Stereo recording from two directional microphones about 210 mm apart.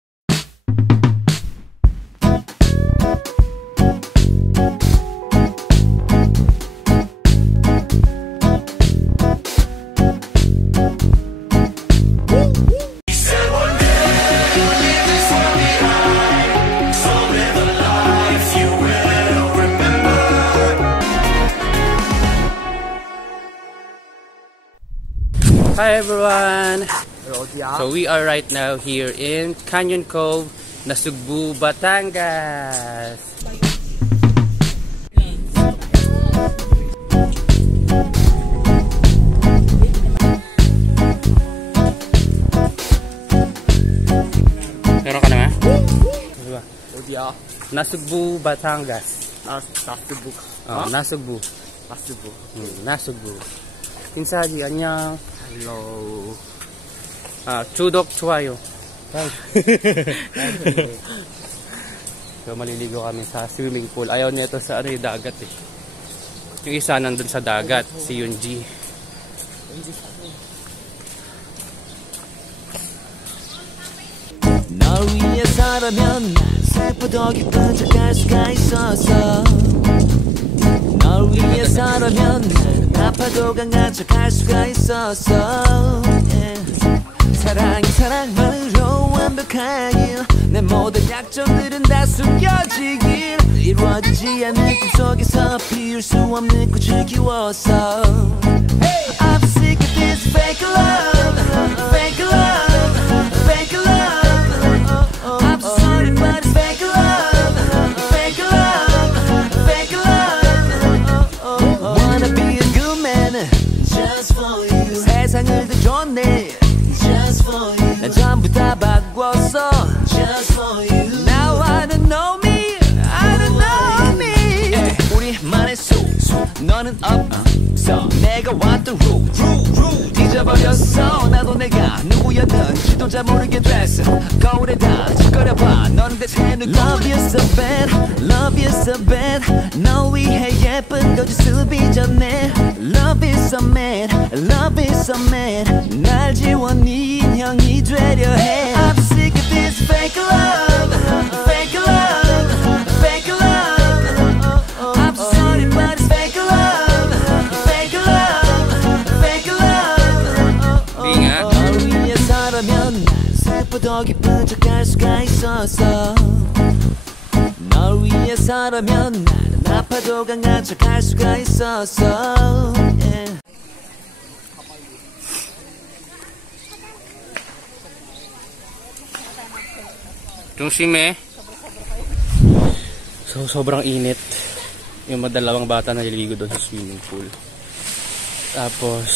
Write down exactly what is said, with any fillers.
Hi everyone! So we are right now here in Canyon Cove, Nasugbu, Batangas. Meron ka naman? Nasugbu, Batangas. Nasugbu. Oh, Nasugbu. Nasugbu. Nasugbu. Kinsaji, 안녕. Hello. 아, 구독, 좋아요. So, maliligo kami sa swimming pool. Ayaw niya ito sa ano, yung dagat eh. Yung isa nandun sa dagat, si Yunji. 널 위해서라면 슬프도 기쁜 척할 수가 있었어. 널 위해서라면 아파도 강한 척할 수가 있었어. yeah. 사랑이 사랑만으로 완벽하길 내 모든 약점들은 다 숨겨지길 이루어지지 않는 꿈속에서 피울 수 없는 꽃을 키웠어. I'm sick of this fake love, fake love, fake love. I'm sorry but it's fake love, fake love, fake love. Wanna be a good man just for you. 세상을 더 좋네 just for you. 난 전부 다 바꿨어 just for you. Now I don't know me, I don't know me. yeah. 우리만의 속, 너는 없어. 내가 왔던 route 잊어버렸어. 나도 내가 누구였는지도 잘 모르게 됐어. 거울에 다 짓거려봐. 넌 대체 누구? Love you so bad, love you so bad. 너 위해 예쁜 거짓 쓰기 전에 Love is so mad, love is so mad. 날 지워 네 인형이 되려 해. I'm sick of this fake love, fake love, fake love. I'm sorry but it's fake love, fake love, fake love. 널 위해서라면 슬퍼도 기쁜 척할 수가 있었어. 널 위해서라면 나는 아파도 강한 척할 수가 있었어. yeah. 조심해. So, sobrang init. Yung madalawang bata na naliligo doon sa swimming pool. Tapos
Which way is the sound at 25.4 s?
Centre (ahead or behind).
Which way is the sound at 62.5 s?
10° left (ahead or behind).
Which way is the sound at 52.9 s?
20° left (ahead or behind).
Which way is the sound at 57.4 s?
10° left (ahead or behind).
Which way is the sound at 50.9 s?
15° left (ahead or behind).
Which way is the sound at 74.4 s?
Centre (ahead or behind).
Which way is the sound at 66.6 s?
Centre (ahead or behind).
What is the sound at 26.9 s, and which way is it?
Speech, 15° right (ahead or behind).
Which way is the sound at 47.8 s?
10° left (ahead or behind).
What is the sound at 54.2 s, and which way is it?
Speech, 15° left (ahead or behind).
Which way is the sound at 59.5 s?
30° left (ahead or behind).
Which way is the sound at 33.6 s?
Centre (ahead or behind).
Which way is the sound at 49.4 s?
10° right (ahead or behind).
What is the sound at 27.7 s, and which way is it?
Speech, centre (ahead or behind).